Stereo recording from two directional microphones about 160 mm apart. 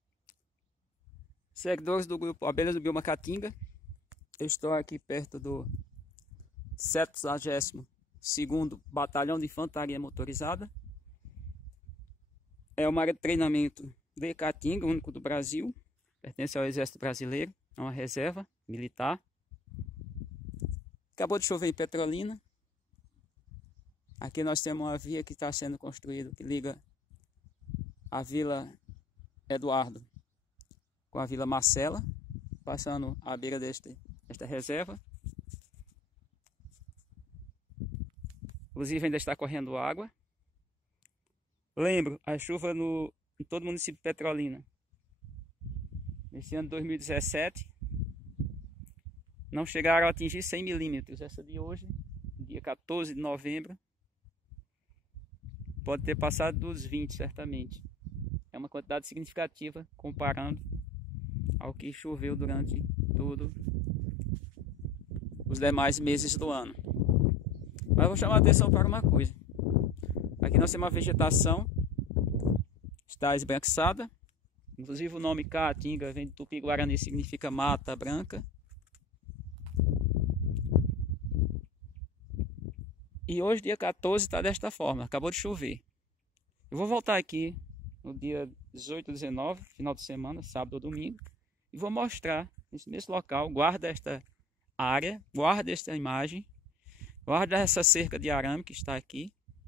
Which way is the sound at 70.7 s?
15° left (ahead or behind).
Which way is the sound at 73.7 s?
10° left (ahead or behind).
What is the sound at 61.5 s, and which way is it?
Speech, centre (ahead or behind).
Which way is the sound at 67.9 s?
10° left (ahead or behind).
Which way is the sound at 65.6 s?
10° left (ahead or behind).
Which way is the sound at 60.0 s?
20° right (ahead or behind).